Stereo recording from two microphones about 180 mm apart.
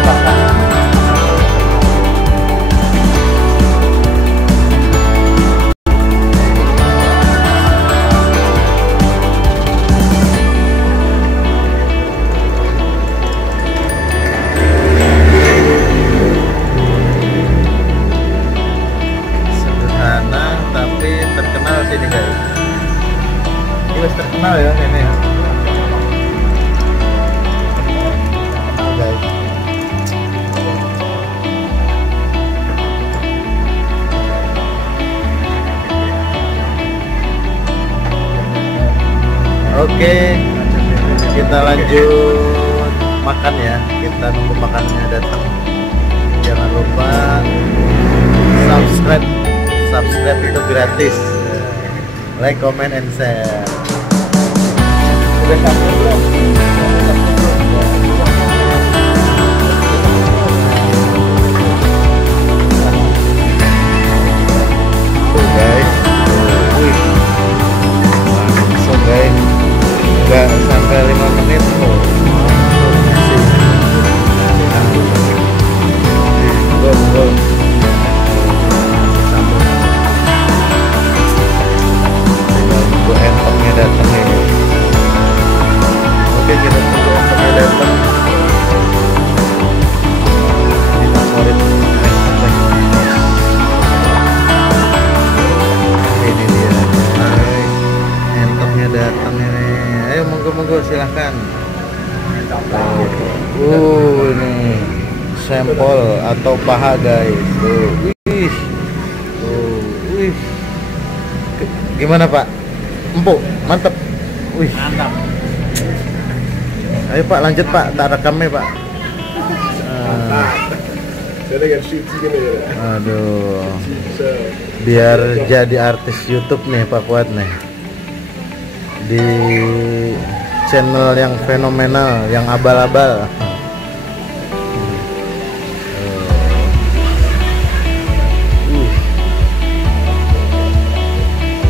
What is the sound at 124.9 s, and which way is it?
Speech, 15° left (ahead or behind).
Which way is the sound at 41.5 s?
Centre (ahead or behind).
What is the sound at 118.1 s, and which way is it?
Speech, 15° left (ahead or behind).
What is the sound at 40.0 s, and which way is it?
Speech, 5° right (ahead or behind).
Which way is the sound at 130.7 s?
15° left (ahead or behind).